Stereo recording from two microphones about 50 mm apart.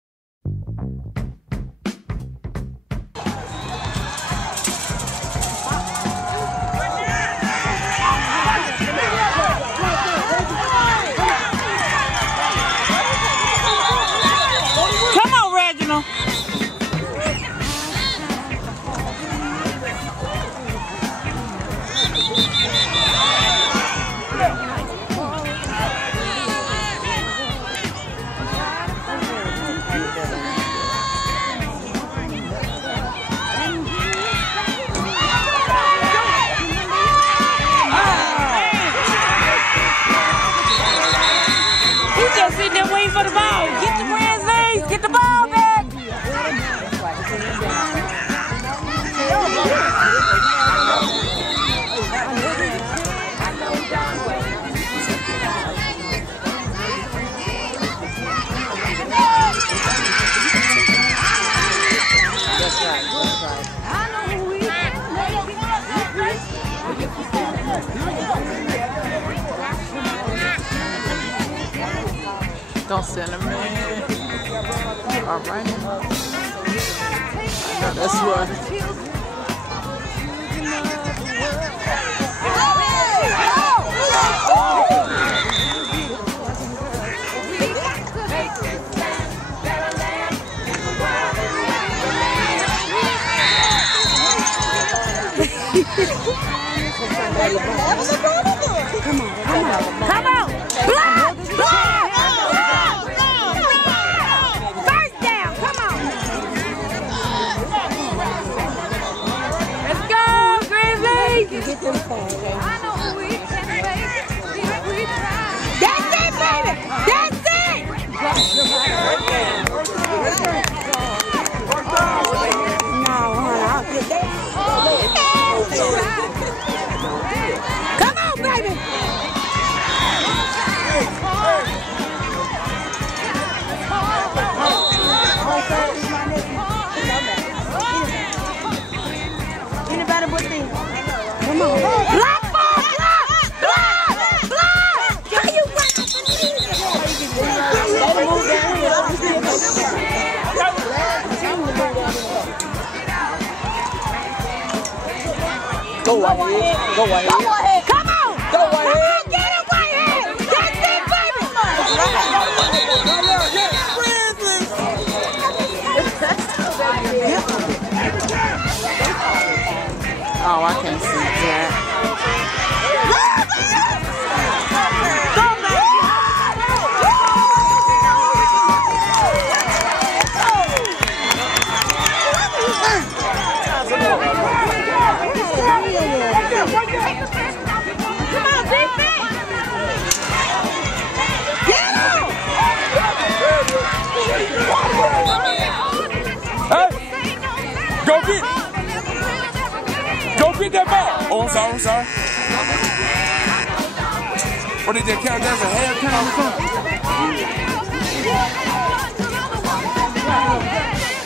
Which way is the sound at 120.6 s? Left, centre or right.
Left.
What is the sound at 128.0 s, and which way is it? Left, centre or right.
Music, right.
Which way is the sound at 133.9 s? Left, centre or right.
Centre.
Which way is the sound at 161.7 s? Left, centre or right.
Centre.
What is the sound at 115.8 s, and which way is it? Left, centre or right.
Music, right.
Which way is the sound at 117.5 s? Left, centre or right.
Right.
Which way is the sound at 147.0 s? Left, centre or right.
Left.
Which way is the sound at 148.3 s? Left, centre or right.
Left.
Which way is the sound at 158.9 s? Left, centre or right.
Right.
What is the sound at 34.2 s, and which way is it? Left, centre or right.
Run, left.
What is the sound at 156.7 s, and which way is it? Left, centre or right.
Speech, centre.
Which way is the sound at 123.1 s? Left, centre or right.
Right.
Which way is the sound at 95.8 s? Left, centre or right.
Centre.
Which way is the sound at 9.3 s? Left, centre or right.
Right.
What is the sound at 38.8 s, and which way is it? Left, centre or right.
Music, left.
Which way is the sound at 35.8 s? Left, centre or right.
Centre.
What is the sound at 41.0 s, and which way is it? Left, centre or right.
Basketball bounce, left.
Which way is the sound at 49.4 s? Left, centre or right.
Centre.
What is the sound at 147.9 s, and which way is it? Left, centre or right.
Chatter, left.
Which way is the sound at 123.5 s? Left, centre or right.
Right.